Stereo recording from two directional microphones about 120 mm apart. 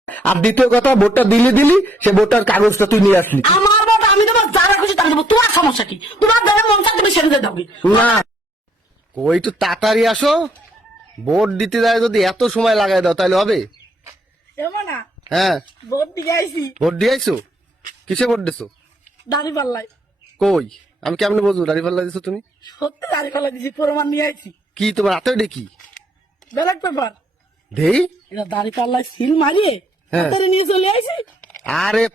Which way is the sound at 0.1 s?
15° left (ahead or behind).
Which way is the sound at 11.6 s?
Centre (ahead or behind).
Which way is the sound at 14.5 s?
20° left (ahead or behind).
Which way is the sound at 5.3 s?
40° left (ahead or behind).